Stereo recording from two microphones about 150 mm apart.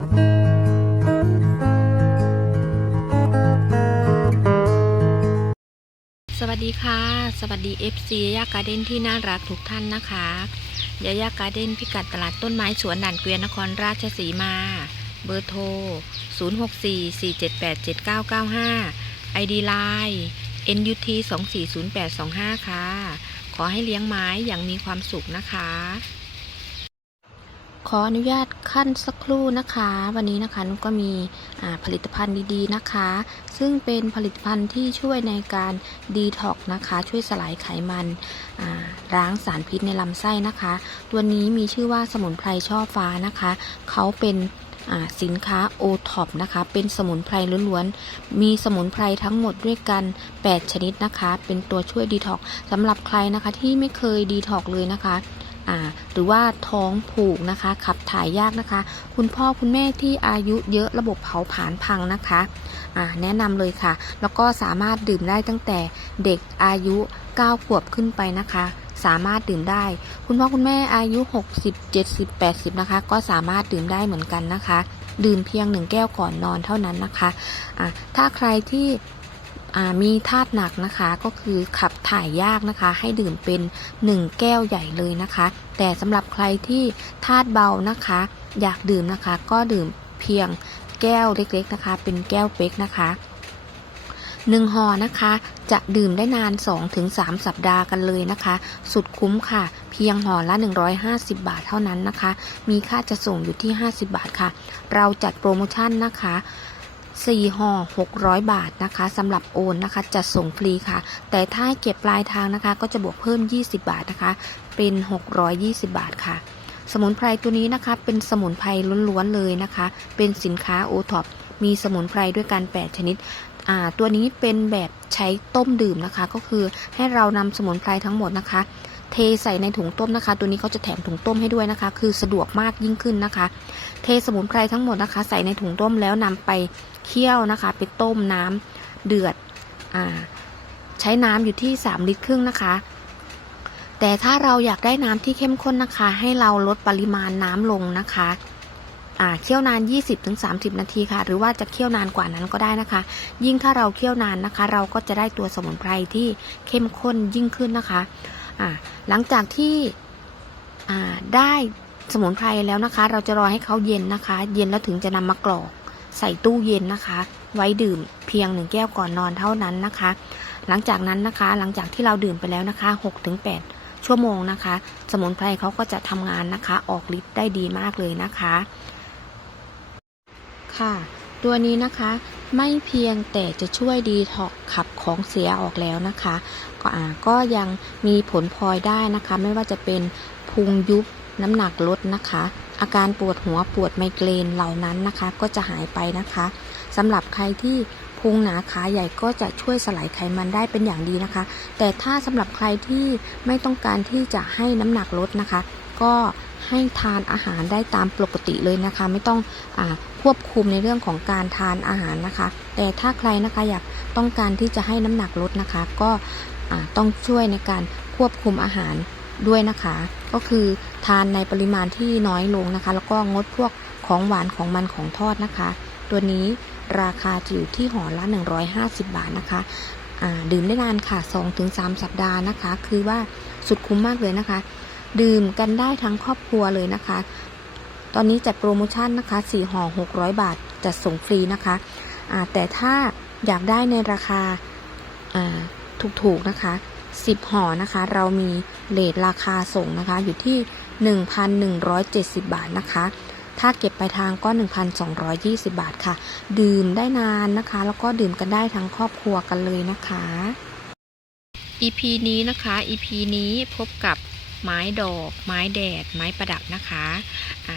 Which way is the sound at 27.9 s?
25° left (ahead or behind).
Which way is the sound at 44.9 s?
30° left (ahead or behind).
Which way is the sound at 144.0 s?
30° left (ahead or behind).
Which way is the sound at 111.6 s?
25° left (ahead or behind).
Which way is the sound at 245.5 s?
25° left (ahead or behind).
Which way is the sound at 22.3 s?
5° left (ahead or behind).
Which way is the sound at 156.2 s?
20° left (ahead or behind).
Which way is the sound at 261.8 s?
10° right (ahead or behind).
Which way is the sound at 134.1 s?
20° left (ahead or behind).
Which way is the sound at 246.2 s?
20° left (ahead or behind).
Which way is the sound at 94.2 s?
25° left (ahead or behind).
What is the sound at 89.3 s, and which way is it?
Speech, 20° left (ahead or behind).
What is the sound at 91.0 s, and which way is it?
Speech, 25° left (ahead or behind).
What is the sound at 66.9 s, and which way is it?
A woman's voice, 20° left (ahead or behind).